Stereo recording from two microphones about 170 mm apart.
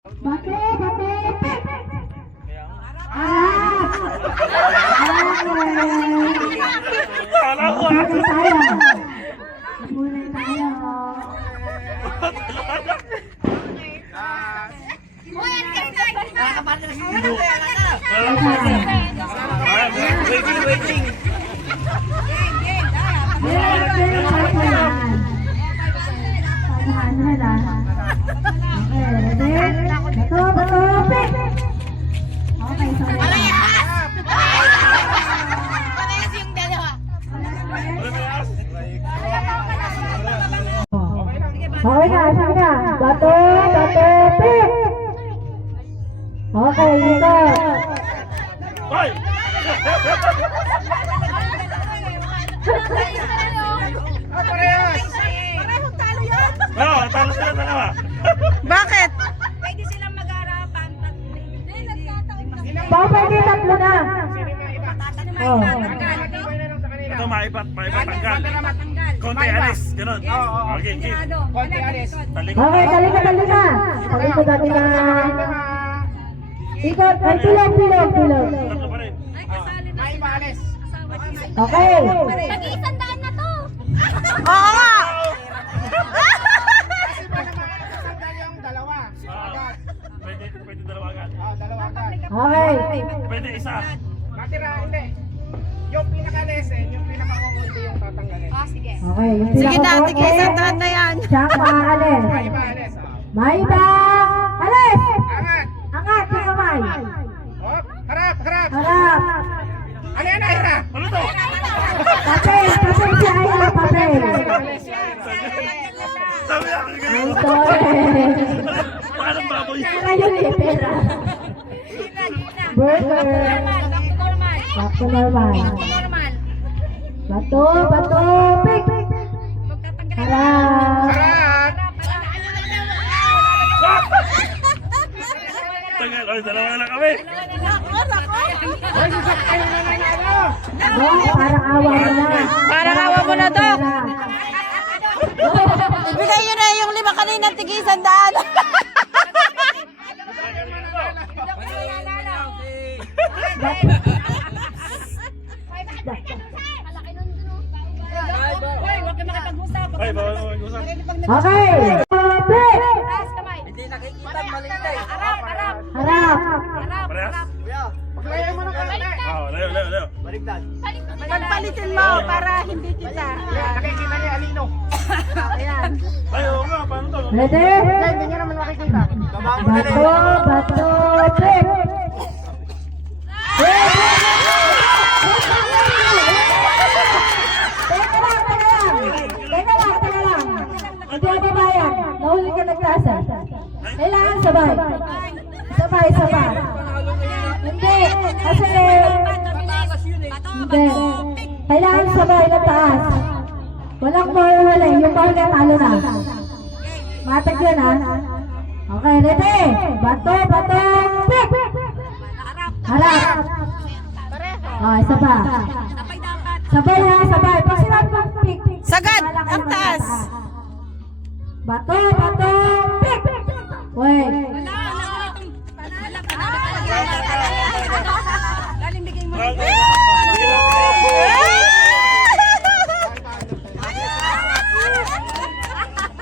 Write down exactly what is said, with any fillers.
Bate, bate, kaya aras! Kala ko! Muli tayo! Muli tayo! Waiting, waiting! Betul, betul, oke, parehas! Parehas yung dalawa. Okay na, sige na. Bato, bato, pik! Okay, dito. Hoy! Parehas! Parehas talo yan! Oo, talo sila dalawa. Bakit? Pwede silang mag-arapan. Pao, pwede tatlo na. Oh. Ito, maipat, maipat tanggal. Konti alis, gano'n. Okay, konti alis. Okay, talika, talika. Talika, talika. Ikot, ay pilog, pilog, pilog. Tatlo pa rin. Maipa alis. Okay. Mag-iisang daan na to. Oo nga. Pwede, pwede dalawa agad. Oo, dalawa agad. Okay. Pwede isa. Matira, hindi. Yung pinaka-lesen, yung pinaka-kukunti yung tatanggalin. Oh, sige. Okay, yung sige dati, isang daan na yan. Siya pa-alis. May pa-alis. May pa-alis. Angat. Angat, yung kamay. Oh, harap, harap. Harap. Ano yan, Aira? Ano to? Papel, papel si Aira, papel. Sabi ako, ganyan. I'm sorry. Parang baboy. Pera yun eh, pera. Burger. Back to normal. Bato, bato, pik. Harap. Harap. Tagal, oy, dalawa na kami. Parang awa mo na. Parang awa mo na, Dok. Ibigay nyo na yung lima kanina tigisan daan. Okay. Hindi nakikita malintay. Harap, harap. Harap. Harap. Paglayan mo ng kalate. Oo, leo, leo, leo. Baliktad. Pagpalitin mo para hindi kita. Nakikita niya alino. Ayan. Ay, oo nga, paano to? Ready? Hindi niya naman makikita. Bato, bato, pik. Teka lang, teka lang. Teka lang, teka lang. Hindi ako bayan. Nahuli ka nagtasa. Kailangan sabay. Sabay, sabay. Hindi, kasi... Hindi. Kailangan sabay na taas. Walang mawawala. Yung baga talo na. Matag yun ha. Okay, ready? Bato, bato, pik! Harap. Oh, isa pa. Sabay ha, sabay. Pag sinabi mo, pik. Sagad, ang taas. Bato, bato, pik! Wait. Galing bigay mo.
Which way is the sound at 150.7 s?
80° right.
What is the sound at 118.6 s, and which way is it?
Chatter, 20° right (ahead or behind).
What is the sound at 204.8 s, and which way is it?
A man's voice, 35° right (ahead or behind).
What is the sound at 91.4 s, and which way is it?
Vehicle, 45° right (ahead or behind).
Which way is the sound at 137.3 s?
50° right (ahead or behind).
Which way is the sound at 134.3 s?
35° right (ahead or behind).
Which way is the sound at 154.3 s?
40° right (ahead or behind).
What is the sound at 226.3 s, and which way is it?
Vehicle, 15° right (ahead or behind).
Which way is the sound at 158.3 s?
50° right (ahead or behind).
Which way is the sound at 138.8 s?
55° right (ahead or behind).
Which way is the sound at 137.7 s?
30° right (ahead or behind).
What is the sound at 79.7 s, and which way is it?
Vehicle, 60° right (ahead or behind).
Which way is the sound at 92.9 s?
45° right (ahead or behind).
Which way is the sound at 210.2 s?
30° right (ahead or behind).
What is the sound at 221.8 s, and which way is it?
Music, 35° right (ahead or behind).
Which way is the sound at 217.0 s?
40° right (ahead or behind).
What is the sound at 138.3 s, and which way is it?
Hubbub, 55° right (ahead or behind).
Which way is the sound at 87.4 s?
45° right (ahead or behind).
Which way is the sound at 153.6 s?
55° right (ahead or behind).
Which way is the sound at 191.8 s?
35° right (ahead or behind).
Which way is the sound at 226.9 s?
Centre (ahead or behind).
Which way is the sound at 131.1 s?
75° right (ahead or behind).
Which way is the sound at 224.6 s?
5° left (ahead or behind).